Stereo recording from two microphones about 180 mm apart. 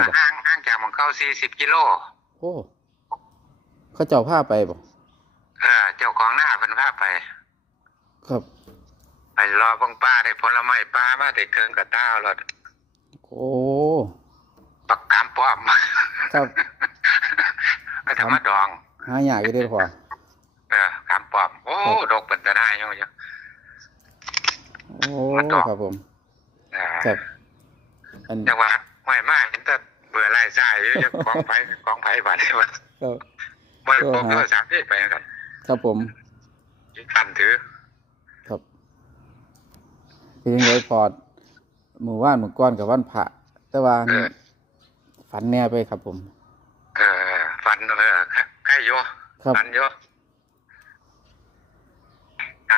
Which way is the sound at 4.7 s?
Centre (ahead or behind).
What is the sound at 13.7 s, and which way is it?
A man's voice, 5° right (ahead or behind).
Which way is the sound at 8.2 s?
20° right (ahead or behind).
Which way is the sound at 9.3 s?
Centre (ahead or behind).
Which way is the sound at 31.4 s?
35° left (ahead or behind).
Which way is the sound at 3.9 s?
20° right (ahead or behind).